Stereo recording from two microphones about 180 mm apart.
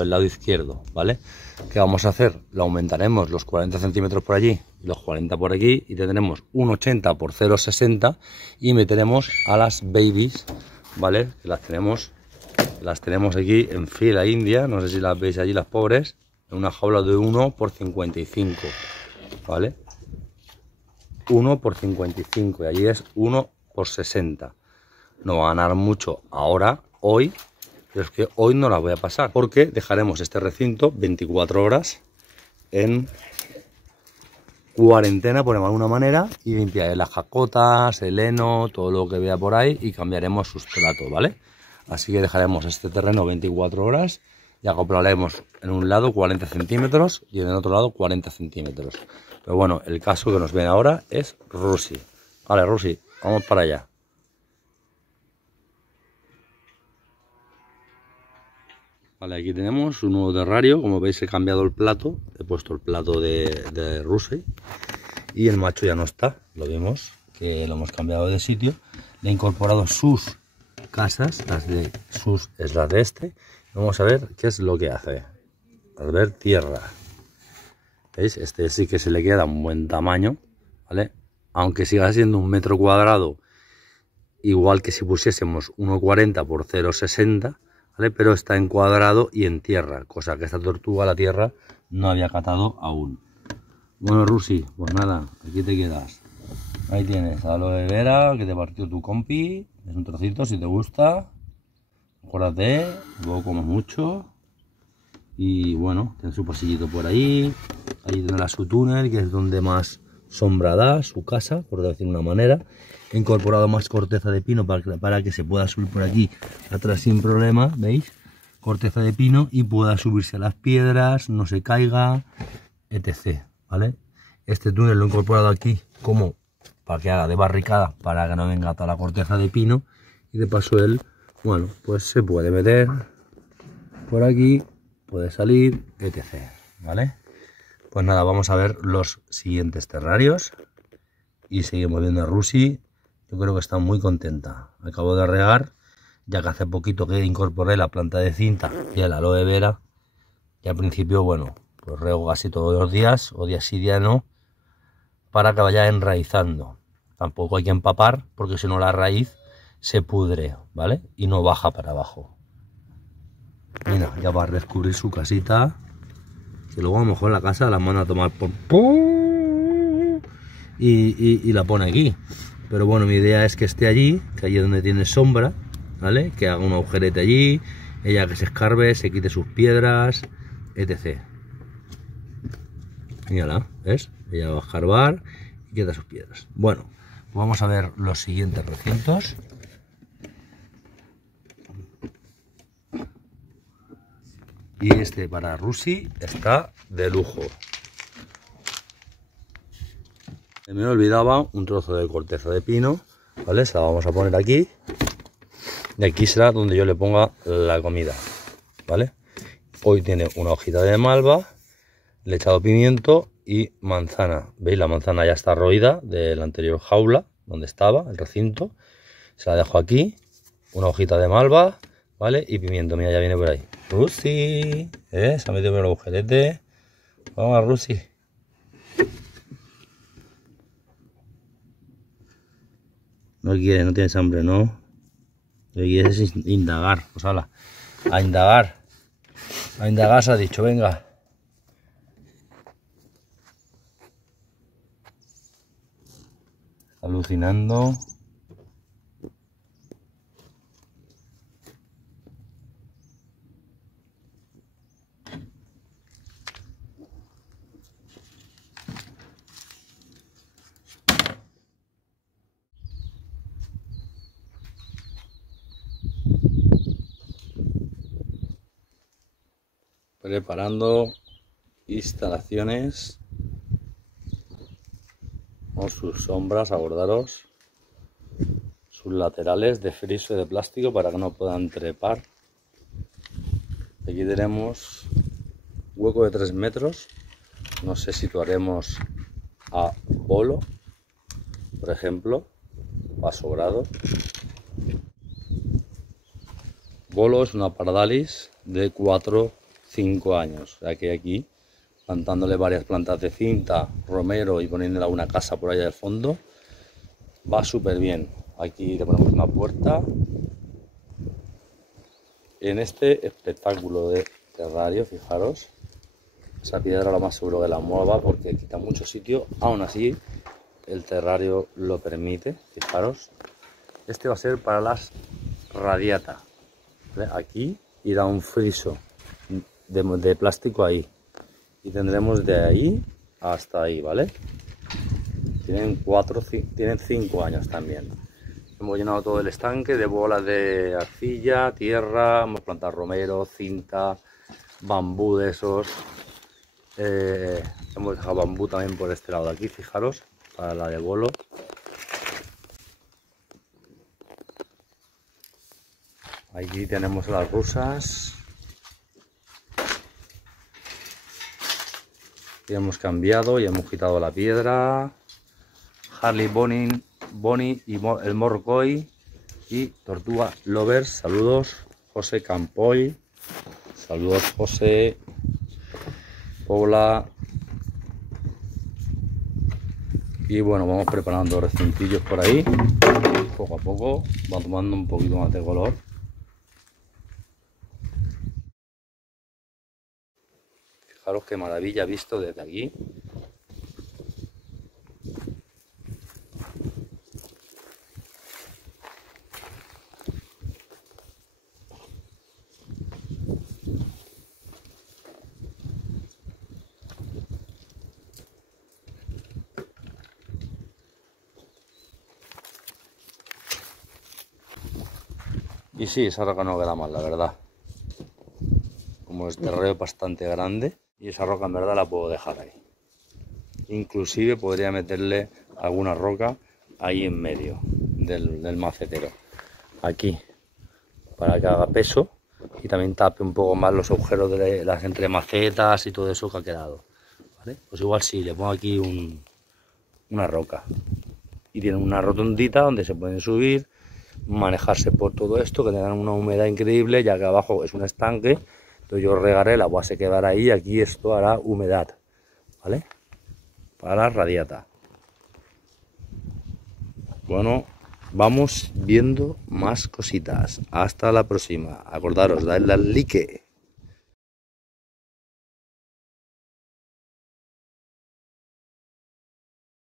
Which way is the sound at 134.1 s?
50° left (ahead or behind).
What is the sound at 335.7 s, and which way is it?
Speech, 15° right (ahead or behind).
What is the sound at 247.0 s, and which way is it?
Speech, 20° right (ahead or behind).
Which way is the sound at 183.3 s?
Centre (ahead or behind).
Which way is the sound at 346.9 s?
10° right (ahead or behind).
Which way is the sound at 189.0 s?
40° left (ahead or behind).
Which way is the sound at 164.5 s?
20° left (ahead or behind).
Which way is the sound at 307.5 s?
Centre (ahead or behind).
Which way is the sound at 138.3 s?
15° left (ahead or behind).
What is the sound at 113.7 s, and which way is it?
Speech, 25° right (ahead or behind).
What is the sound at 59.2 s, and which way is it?
Speech, 10° right (ahead or behind).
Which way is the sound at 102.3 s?
40° right (ahead or behind).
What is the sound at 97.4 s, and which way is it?
Speech, 50° right (ahead or behind).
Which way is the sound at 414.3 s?
35° right (ahead or behind).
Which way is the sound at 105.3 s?
5° right (ahead or behind).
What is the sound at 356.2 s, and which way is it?
Speech, 10° right (ahead or behind).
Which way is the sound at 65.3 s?
25° right (ahead or behind).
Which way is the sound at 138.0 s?
25° left (ahead or behind).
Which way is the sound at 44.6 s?
30° right (ahead or behind).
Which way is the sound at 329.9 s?
15° right (ahead or behind).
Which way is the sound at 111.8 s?
10° right (ahead or behind).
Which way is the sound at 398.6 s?
Centre (ahead or behind).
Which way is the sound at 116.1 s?
20° left (ahead or behind).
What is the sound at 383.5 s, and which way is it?
Speech, 5° right (ahead or behind).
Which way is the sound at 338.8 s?
5° right (ahead or behind).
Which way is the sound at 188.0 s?
20° left (ahead or behind).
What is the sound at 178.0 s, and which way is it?
Speech, 10° left (ahead or behind).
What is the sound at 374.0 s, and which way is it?
Speech, 25° right (ahead or behind).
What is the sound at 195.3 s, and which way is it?
Speech, 20° left (ahead or behind).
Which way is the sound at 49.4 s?
15° right (ahead or behind).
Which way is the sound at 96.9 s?
35° right (ahead or behind).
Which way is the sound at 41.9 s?
20° right (ahead or behind).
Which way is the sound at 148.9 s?
30° left (ahead or behind).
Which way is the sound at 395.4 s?
15° right (ahead or behind).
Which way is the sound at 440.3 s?
10° right (ahead or behind).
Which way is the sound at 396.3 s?
15° right (ahead or behind).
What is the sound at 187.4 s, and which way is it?
Speech, 15° left (ahead or behind).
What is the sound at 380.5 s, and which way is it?
Speech, centre (ahead or behind).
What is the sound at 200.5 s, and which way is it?
Speech, 5° right (ahead or behind).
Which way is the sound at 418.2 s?
5° left (ahead or behind).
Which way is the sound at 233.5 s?
Centre (ahead or behind).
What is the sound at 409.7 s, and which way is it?
Pig, 65° right (ahead or behind).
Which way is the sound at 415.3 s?
15° right (ahead or behind).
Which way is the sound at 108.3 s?
20° right (ahead or behind).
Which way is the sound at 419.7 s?
Centre (ahead or behind).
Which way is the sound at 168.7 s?
10° left (ahead or behind).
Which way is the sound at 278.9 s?
10° right (ahead or behind).